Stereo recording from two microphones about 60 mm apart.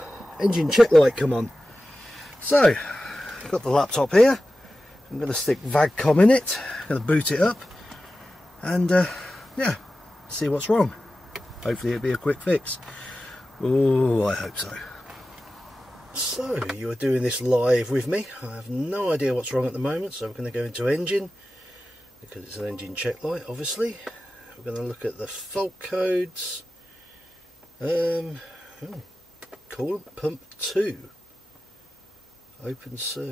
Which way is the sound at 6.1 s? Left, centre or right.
Centre.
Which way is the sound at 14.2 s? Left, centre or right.
Centre.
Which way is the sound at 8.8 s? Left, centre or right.
Centre.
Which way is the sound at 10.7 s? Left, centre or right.
Centre.